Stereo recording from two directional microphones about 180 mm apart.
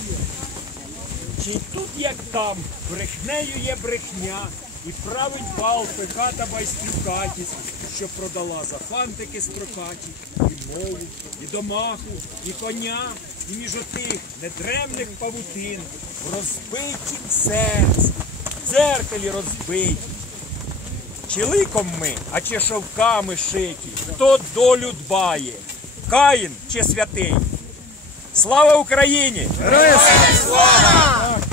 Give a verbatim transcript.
Чи тут, як там, брехнею є брехня, і править бал пихата байстрюкатість, що продала за фантики строкаті, і мову, і домаху, і коня, і між отих недремних павутин в розбитім серці, в дзеркалі розбиті. Чи ликом ми, а чи шовками шиті, хто долю дбає, Каїн чи святий? Слава Україні! Героям слава!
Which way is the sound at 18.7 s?
5° left (ahead or behind).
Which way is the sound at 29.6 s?
55° left (ahead or behind).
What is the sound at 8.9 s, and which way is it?
Speech, 75° left (ahead or behind).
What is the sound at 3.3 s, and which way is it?
Speech, 15° left (ahead or behind).